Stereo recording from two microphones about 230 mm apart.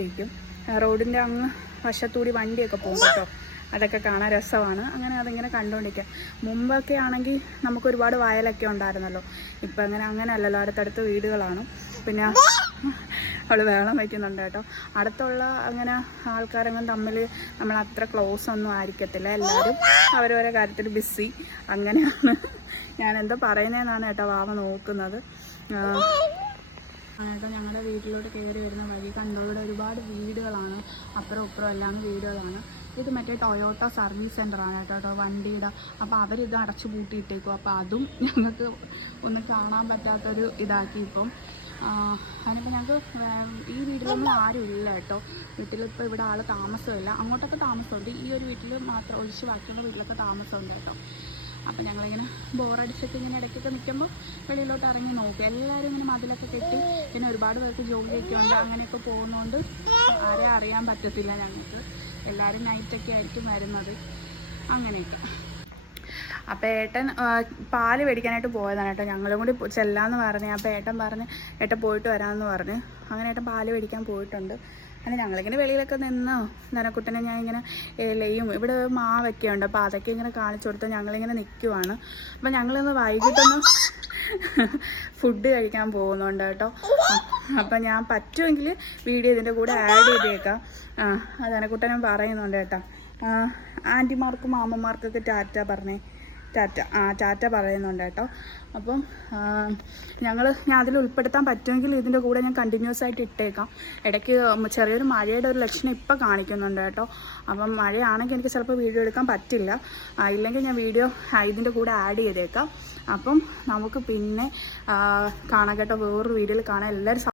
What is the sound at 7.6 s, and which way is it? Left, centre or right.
Speech, left.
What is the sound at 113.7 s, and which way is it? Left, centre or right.
Speech, left.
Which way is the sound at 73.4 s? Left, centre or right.
Left.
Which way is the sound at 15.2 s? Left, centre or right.
Left.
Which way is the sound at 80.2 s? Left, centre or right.
Left.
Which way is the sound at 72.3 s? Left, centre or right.
Left.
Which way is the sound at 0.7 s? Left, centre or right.
Left.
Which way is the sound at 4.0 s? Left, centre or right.
Left.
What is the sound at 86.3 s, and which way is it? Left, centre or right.
A child's voice, centre.